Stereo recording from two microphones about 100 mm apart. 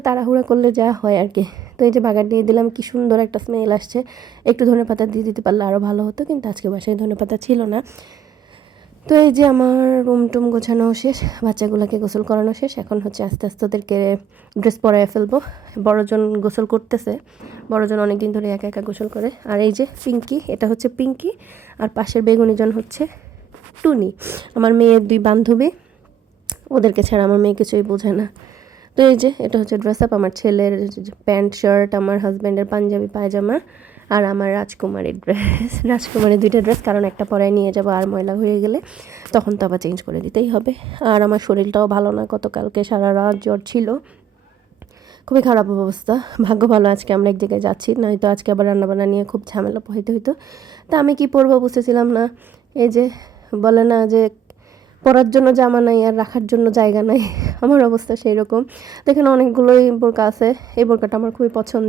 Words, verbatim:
তাড়াহুড়া করলে যা হয় আর কি। তো এই যে বাগার দিয়ে দিলাম, কি সুন্দর একটা স্মেল আসছে। একটু ধনেপাতা দিয়ে দিতে পারলে আরও ভালো হতো, কিন্তু আজকে বাসায় ধনেপাতা ছিল না। তো এই যে আমার রুম টুম গোছানো শেষ, বাচ্চাগুলোকে গোসল করানো শেষ। এখন হচ্ছে আস্তে আস্তে ওদেরকে ড্রেস পরায় ফেলবো। বড়জন গোসল করতেছে, বড়জন অনেক দিন ধরে একা একা গোসল করে। আর এই যে পিঙ্কি, এটা হচ্ছে পিঙ্কি, আর পাশের বেগুনিজন হচ্ছে টুনি, আমার মেয়ের দুই বান্ধবী। ওদেরকে ছাড়া আমার মেয়ে কিছুই বোঝে না। তো এই যে এটা হচ্ছে ড্রেস আপ, আমার ছেলের প্যান্ট শার্ট, আমার হাজব্যান্ডের পাঞ্জাবি পায়জামা, আর আমার রাজকুমারীর ড্রেস। রাজকুমারীর দুইটা ড্রেস, কারণ একটা পরায় নিয়ে যাবো, আর ময়লা হয়ে গেলে তখন তো আবার চেঞ্জ করে দিতেই হবে। আর আমার শরীরটাও ভালো না, গতকালকে সারা রাত জ্বর ছিল, খুবই খারাপ অবস্থা। ভাগ্য ভালো আজকে আমরা এক জায়গায় যাচ্ছি, নয়তো আজকে আবার রান্নাবান্না নিয়ে খুব ঝামেলা পোহাইতে হইতো। তা আমি কি পরবো বুঝতেছিলাম না। এই যে বলে না যে পরার জন্য জামা নাই আর রাখার জন্য জায়গা নাই, আমার অবস্থা সেই রকম। তো এখানে অনেকগুলোই বোরকা আছে, এই বোরকাটা আমার খুবই পছন্দ।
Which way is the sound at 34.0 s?
40° right (ahead or behind).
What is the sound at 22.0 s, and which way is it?
A woman's voice, 40° right (ahead or behind).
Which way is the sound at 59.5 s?
30° right (ahead or behind).